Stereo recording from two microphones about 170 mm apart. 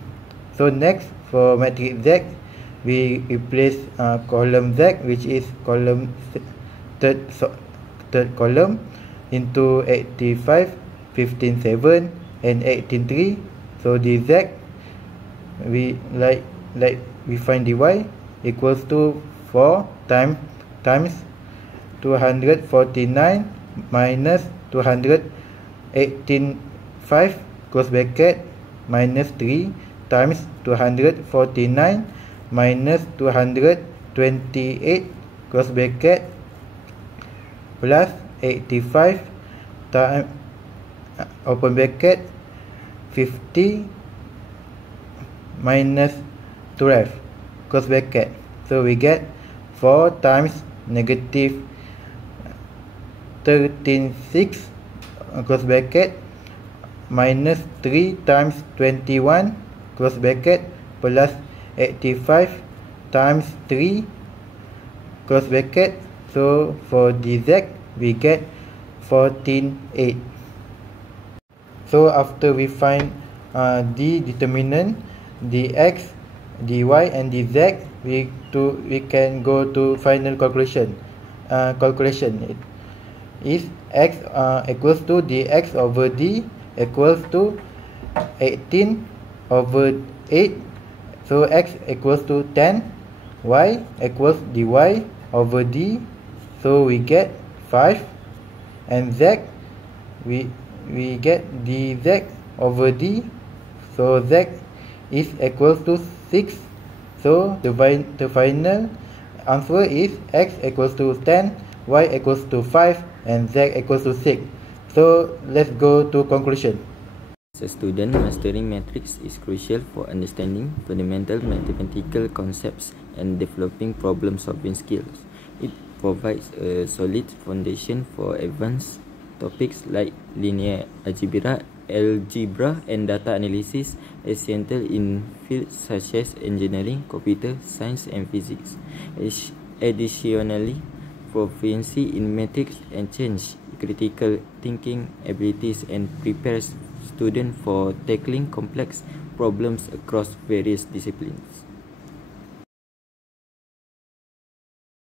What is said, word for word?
So next, for matrix Z, we replace uh, column Z, which is column third so, third column, into eighty-five, fifteen, seven, and eighteen, three. So the Z, we like like we find dy equals to four times times two hundred forty-nine minus two hundred eighteen, five close bracket minus three times two hundred forty-nine minus two hundred twenty-eight close bracket plus eighty-five time open bracket fifty minus twelve close bracket. So we get four times negative thirteen, six close bracket minus three times twenty-one close bracket plus eighty-five times three close bracket. So for dz we get fourteen, eight. So after we find uh, the determinant, the x, dy and dz, we to we can go to final calculation. Uh, calculation it is x uh, equals to dx over d equals to eighteen over eight. So x equals to ten, y equals dy over d. So we get five, and z we we get dz over d. So z is equals to six. So the, the final answer is x equals to ten, y equals to five, and z equals to six. So let's go to conclusion. As a student, mastering matrix is crucial for understanding fundamental mathematical concepts and developing problem-solving skills. It provides a solid foundation for advanced topics like linear algebra, algebra and data analysis, essential in fields such as engineering, computer science, and physics. Additionally, proficiency in matrix enhances critical thinking abilities and prepares students for tackling complex problems across various disciplines.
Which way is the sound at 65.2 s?
35° left (ahead or behind).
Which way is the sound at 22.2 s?
35° left (ahead or behind).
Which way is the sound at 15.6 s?
40° left (ahead or behind).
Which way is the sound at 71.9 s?
35° left (ahead or behind).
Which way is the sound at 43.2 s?
40° left (ahead or behind).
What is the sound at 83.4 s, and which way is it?
Speech, 35° left (ahead or behind).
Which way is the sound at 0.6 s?
35° left (ahead or behind).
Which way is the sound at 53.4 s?
35° left (ahead or behind).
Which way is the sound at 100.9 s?
35° left (ahead or behind).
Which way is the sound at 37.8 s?
35° left (ahead or behind).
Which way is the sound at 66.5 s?
40° left (ahead or behind).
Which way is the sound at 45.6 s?
40° left (ahead or behind).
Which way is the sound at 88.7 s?
35° left (ahead or behind).